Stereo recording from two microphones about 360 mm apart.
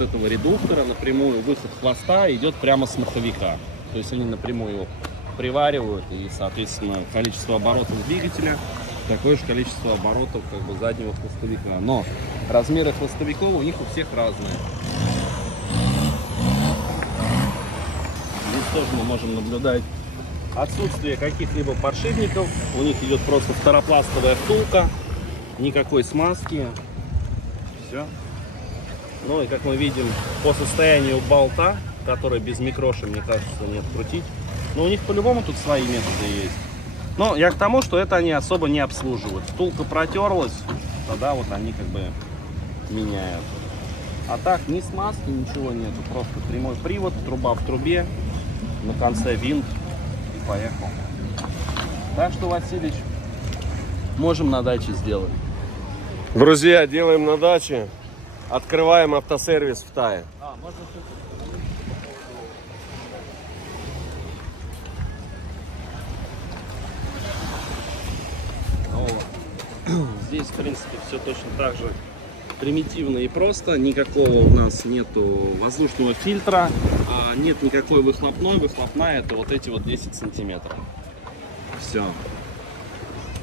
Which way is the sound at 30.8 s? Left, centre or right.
Left.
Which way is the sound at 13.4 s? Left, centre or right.
Left.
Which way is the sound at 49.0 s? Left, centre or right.
Centre.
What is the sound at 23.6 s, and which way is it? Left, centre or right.
Speech, left.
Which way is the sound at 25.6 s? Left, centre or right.
Left.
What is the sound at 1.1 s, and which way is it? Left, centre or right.
Speech, right.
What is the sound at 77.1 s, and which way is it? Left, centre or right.
Speech, right.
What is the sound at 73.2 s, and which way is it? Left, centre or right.
Speech, right.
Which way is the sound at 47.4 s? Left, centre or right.
Centre.